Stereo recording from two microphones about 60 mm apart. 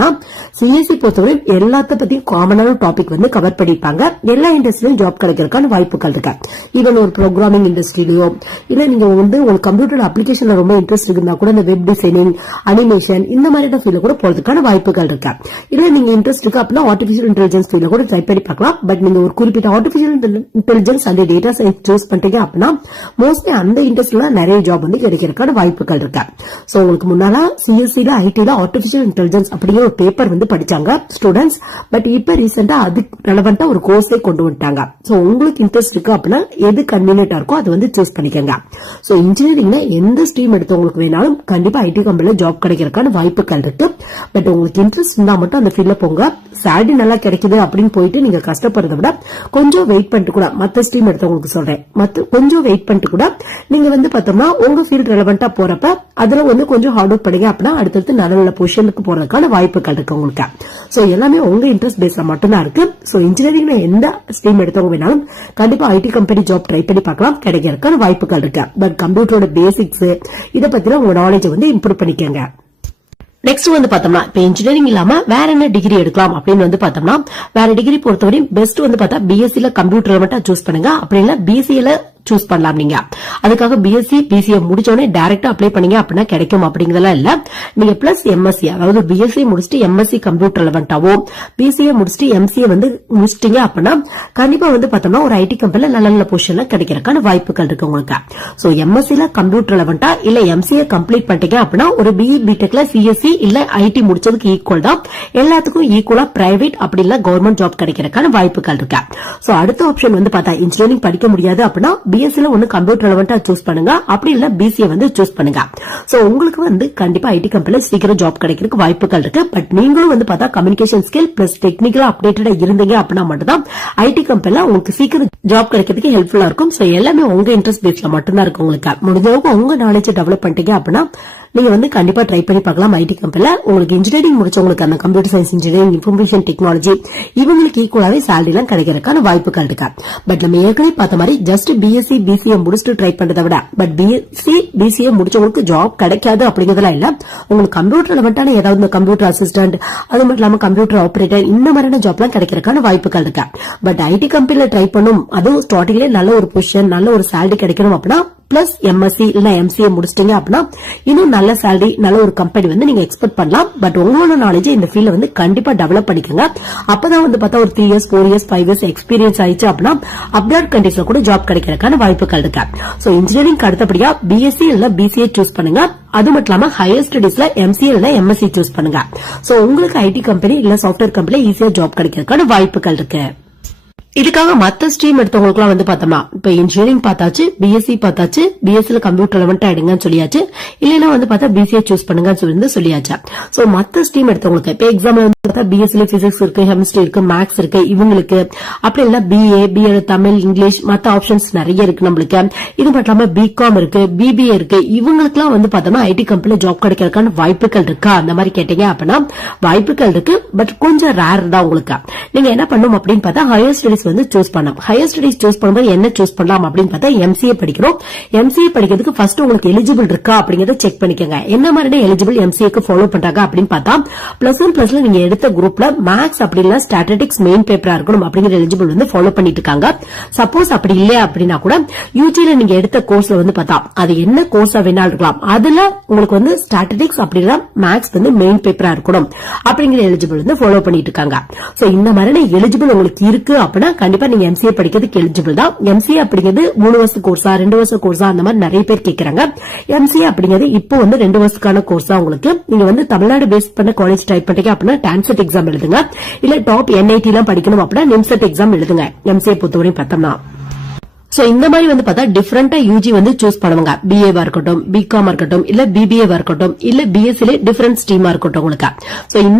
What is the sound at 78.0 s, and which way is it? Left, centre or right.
Speech, left.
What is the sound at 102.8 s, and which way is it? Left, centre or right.
Speech, centre.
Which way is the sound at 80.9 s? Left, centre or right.
Left.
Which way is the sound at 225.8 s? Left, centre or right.
Left.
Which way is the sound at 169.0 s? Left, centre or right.
Left.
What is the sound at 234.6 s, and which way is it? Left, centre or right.
Speech, left.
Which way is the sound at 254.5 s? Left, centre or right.
Centre.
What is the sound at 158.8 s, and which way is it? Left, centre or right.
A woman's voice, left.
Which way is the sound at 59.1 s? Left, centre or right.
Left.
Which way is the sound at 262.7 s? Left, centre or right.
Left.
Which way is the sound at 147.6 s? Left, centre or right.
Left.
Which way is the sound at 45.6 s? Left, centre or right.
Left.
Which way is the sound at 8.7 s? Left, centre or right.
Left.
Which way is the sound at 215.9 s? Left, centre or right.
Centre.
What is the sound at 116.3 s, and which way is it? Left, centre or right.
Speech, left.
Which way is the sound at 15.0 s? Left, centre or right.
Left.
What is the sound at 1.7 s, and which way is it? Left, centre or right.
Speech, left.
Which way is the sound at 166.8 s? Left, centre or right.
Left.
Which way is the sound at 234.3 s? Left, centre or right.
Left.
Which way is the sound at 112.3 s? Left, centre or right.
Left.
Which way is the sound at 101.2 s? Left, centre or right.
Centre.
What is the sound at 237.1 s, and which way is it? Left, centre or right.
A woman's voice, left.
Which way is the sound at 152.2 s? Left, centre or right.
Left.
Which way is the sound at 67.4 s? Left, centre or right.
Left.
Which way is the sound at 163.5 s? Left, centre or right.
Left.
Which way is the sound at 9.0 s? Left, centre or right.
Left.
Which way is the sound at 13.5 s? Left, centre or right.
Left.